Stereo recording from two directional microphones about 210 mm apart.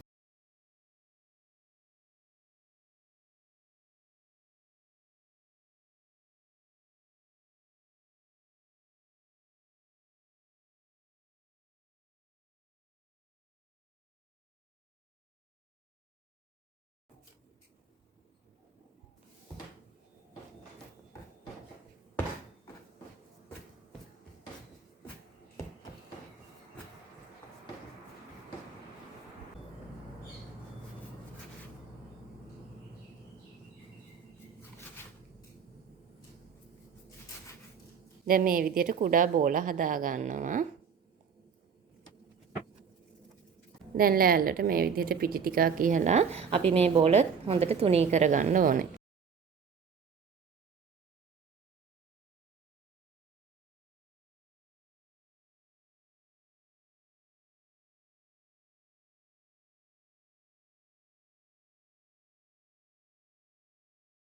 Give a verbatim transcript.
දැන් මේ විදිහට කුඩා බෝල හදා ගන්නවා. දැන් ලෑල්ලට මේ විදිහට පිටි ටිකක් ඉහලා අපි මේ බෝල හොඳට තුනී කරගන්න ඕනේ.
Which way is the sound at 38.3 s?
40° right (ahead or behind).